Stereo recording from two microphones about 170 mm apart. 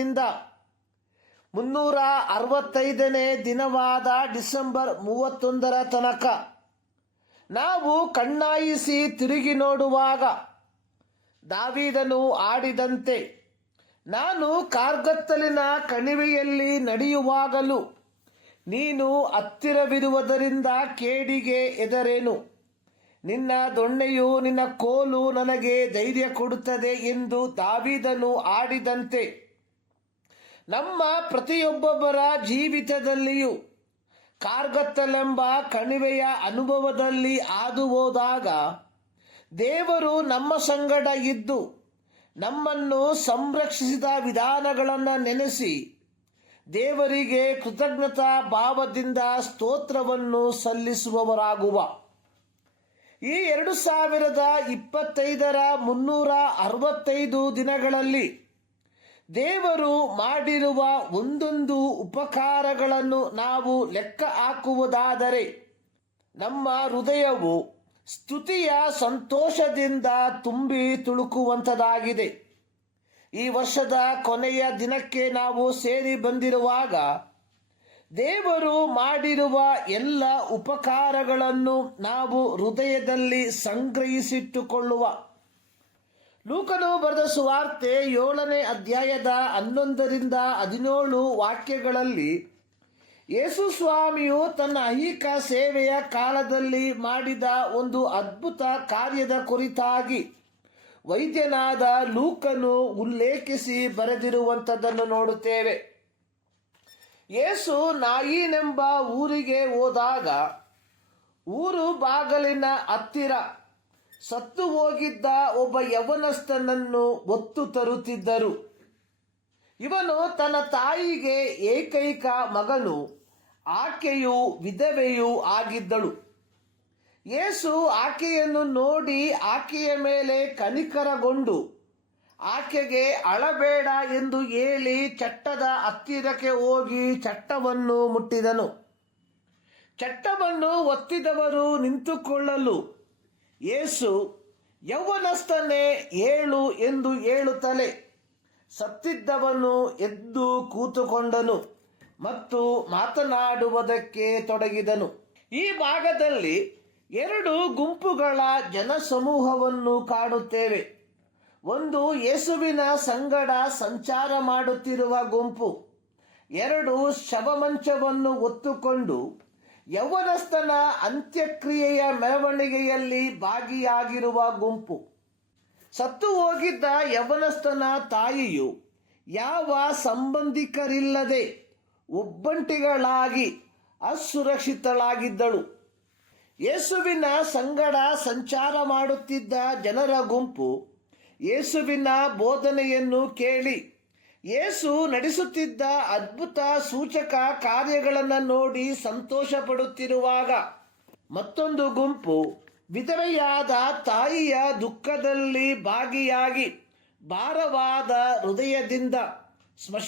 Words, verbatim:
ಮುನ್ನೂರ ಅರವತ್ತೈದನೇ ದಿನವಾದ ಡಿಸೆಂಬರ್ ಮೂವತ್ತೊಂದರ ತನಕ ನಾವು ಕಣ್ಣಾಯಿಸಿ ತಿರುಗಿ ನೋಡುವಾಗ ದಾವೀದನು ಆಡಿದಂತೆ ನಾನು ಕಾರ್ಗತ್ತಲಿನ ಕಣಿವೆಯಲ್ಲಿ ನಡೆಯುವಾಗಲೂ ನೀನು ಹತ್ತಿರವಿರುವುದರಿಂದ ಕೇಡಿಗೆ ಹೆದರೇನು. ನಿನ್ನ ದೊಣ್ಣೆಯು ನಿನ್ನ ಕೋಲು ನನಗೆ ಧೈರ್ಯ ಕೊಡುತ್ತದೆ ಎಂದು ದಾವೀದನು ಆಡಿದಂತೆ ನಮ್ಮ ಪ್ರತಿಯೊಬ್ಬೊಬ್ಬರ ಜೀವಿತದಲ್ಲಿಯೂ ಕಾರ್ಗತ್ತಲೆಂಬ ಕಣಿವೆಯ ಅನುಭವದಲ್ಲಿ ಹಾದು ಹೋದಾಗ ದೇವರು ನಮ್ಮ ಸಂಗಡ ಇದ್ದು ನಮ್ಮನ್ನು ಸಂರಕ್ಷಿಸಿದ ವಿಧಾನಗಳನ್ನು ನೆನೆಸಿ ದೇವರಿಗೆ ಕೃತಜ್ಞತಾ ಭಾವದಿಂದ ಸ್ತೋತ್ರವನ್ನು ಸಲ್ಲಿಸುವವರಾಗುವ. ಈ ಎರಡು ಸಾವಿರದ ಇಪ್ಪತ್ತೈದರ ಮುನ್ನೂರ ಅರವತ್ತೈದು ದಿನಗಳಲ್ಲಿ ದೇವರು ಮಾಡಿರುವ ಒಂದೊಂದು ಉಪಕಾರಗಳನ್ನು ನಾವು ಲೆಕ್ಕ ಹಾಕುವುದಾದರೆ ನಮ್ಮ ಹೃದಯವು ಸ್ತುತಿಯ ಸಂತೋಷದಿಂದ ತುಂಬಿ ತುಳುಕುವಂಥದ್ದಾಗಿದೆ. ಈ ವರ್ಷದ ಕೊನೆಯ ದಿನಕ್ಕೆ ನಾವು ಸೇರಿ ಬಂದಿರುವಾಗ ದೇವರು ಮಾಡಿರುವ ಎಲ್ಲ ಉಪಕಾರಗಳನ್ನು ನಾವು ಹೃದಯದಲ್ಲಿ ಸಂಗ್ರಹಿಸಿಟ್ಟುಕೊಳ್ಳುವ. ಲೂಕನು ಬರೆದ ಸುವಾರ್ತೆ ಏಳನೇ ಅಧ್ಯಾಯದ ಹನ್ನೊಂದರಿಂದ ಹದಿನೇಳು ವಾಕ್ಯಗಳಲ್ಲಿ ಯೇಸು ಸ್ವಾಮಿಯು ತನ್ನ ಐಹಿಕ ಸೇವೆಯ ಕಾಲದಲ್ಲಿ ಮಾಡಿದ ಒಂದು ಅದ್ಭುತ ಕಾರ್ಯದ ಕುರಿತಾಗಿ ವೈದ್ಯನಾದ ಲೂಕನು ಉಲ್ಲೇಖಿಸಿ ಬರೆದಿರುವಂಥದ್ದನ್ನು ನೋಡುತ್ತೇವೆ. ಯೇಸು ನಾಯಿನೆಂಬ ಊರಿಗೆ ಹೋದಾಗ ಊರು ಬಾಗಿಲಿನ ಹತ್ತಿರ ಸತ್ತು ಹೋಗಿದ್ದ ಒಬ್ಬ ಯೌವನಸ್ಥನನ್ನು ಹೊತ್ತು ತರುತ್ತಿದ್ದರು. ಇವನು ತನ್ನ ತಾಯಿಗೆ ಏಕೈಕ ಮಗನು, ಆಕೆಯು ವಿಧವೆಯೂ ಆಗಿದ್ದಳು. ಯೇಸು ಆಕೆಯನ್ನು ನೋಡಿ ಆಕೆಯ ಮೇಲೆ ಕನಿಕರಗೊಂಡು ಆಕೆಗೆ ಅಳಬೇಡ ಎಂದು ಹೇಳಿ ಚಟ್ಟದ ಹತ್ತಿರಕ್ಕೆ ಹೋಗಿ ಚಟ್ಟವನ್ನು ಮುಟ್ಟಿದನು. ಚಟ್ಟವನ್ನು ಒತ್ತಿದವರು ನಿಂತುಕೊಳ್ಳಲು ಯೇಸು, ಯೌವನಸ್ಥನೇ ಏಳು ಎಂದು ಹೇಳುತ್ತಲೇ ಸತ್ತಿದ್ದವನು ಎದ್ದು ಕೂತುಕೊಂಡನು ಮತ್ತು ಮಾತನಾಡುವುದಕ್ಕೆ ತೊಡಗಿದನು. ಈ ಭಾಗದಲ್ಲಿ ಎರಡು ಗುಂಪುಗಳ ಜನಸಮೂಹವನ್ನು ಕಾಣುತ್ತೇವೆ. ಒಂದು ಯೇಸುವಿನ ಸಂಗಡ ಸಂಚಾರ ಮಾಡುತ್ತಿರುವ ಗುಂಪು, ಎರಡು ಶವಮಂಚವನ್ನು ಹೊತ್ತುಕೊಂಡು ಯೌವನಸ್ಥನ ಅಂತ್ಯಕ್ರಿಯೆಯ ಮೆರವಣಿಗೆಯಲ್ಲಿ ಭಾಗಿಯಾಗಿರುವ ಗುಂಪು. ಸತ್ತು ಹೋಗಿದ್ದ ಯೌವನಸ್ಥನ ತಾಯಿಯು ಯಾವ ಸಂಬಂಧಿಕರಿಲ್ಲದೆ ಒಬ್ಬಂಟಿಗಳಾಗಿ ಅಸುರಕ್ಷಿತಳಾಗಿದ್ದಳು. ಯೇಸುವಿನ ಸಂಗಡ ಸಂಚಾರ ಮಾಡುತ್ತಿದ್ದ ಜನರ ಗುಂಪು ಯೇಸುವಿನ ಬೋಧನೆಯನ್ನು ಕೇಳಿ ಯೇಸು ನಡೆಸುತ್ತಿದ್ದ ಅದ್ಭುತ ಸೂಚಕ ಕಾರ್ಯಗಳನ್ನು ನೋಡಿ ಸಂತೋಷ ಪಡುತ್ತಿರುವಾಗ, ಮತ್ತೊಂದು ಗುಂಪು ವಿಧವೆಯಾದ ತಾಯಿಯ ದುಃಖದಲ್ಲಿ ಭಾಗಿಯಾಗಿ ಭಾರವಾದ ಹೃದಯದಿಂದ ಸ್ಮಶ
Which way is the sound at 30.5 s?
30° left (ahead or behind).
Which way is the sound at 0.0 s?
25° left (ahead or behind).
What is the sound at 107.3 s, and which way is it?
Speech, 30° left (ahead or behind).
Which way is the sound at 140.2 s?
35° left (ahead or behind).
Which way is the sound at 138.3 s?
30° left (ahead or behind).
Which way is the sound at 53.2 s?
40° left (ahead or behind).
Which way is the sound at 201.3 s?
40° left (ahead or behind).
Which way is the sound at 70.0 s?
35° left (ahead or behind).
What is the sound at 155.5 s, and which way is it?
A woman's voice, 45° left (ahead or behind).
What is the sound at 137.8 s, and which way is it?
Speech, 15° left (ahead or behind).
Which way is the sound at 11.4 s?
20° left (ahead or behind).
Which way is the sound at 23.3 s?
35° left (ahead or behind).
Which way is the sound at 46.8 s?
30° left (ahead or behind).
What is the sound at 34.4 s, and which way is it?
Speech, 30° left (ahead or behind).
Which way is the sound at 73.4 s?
40° left (ahead or behind).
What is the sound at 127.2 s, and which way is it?
A man's voice, 30° left (ahead or behind).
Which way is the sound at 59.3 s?
30° left (ahead or behind).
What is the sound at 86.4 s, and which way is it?
A man's voice, 35° left (ahead or behind).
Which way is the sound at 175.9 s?
30° left (ahead or behind).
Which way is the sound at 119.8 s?
30° left (ahead or behind).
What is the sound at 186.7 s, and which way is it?
Speech, 35° left (ahead or behind).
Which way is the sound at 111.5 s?
30° left (ahead or behind).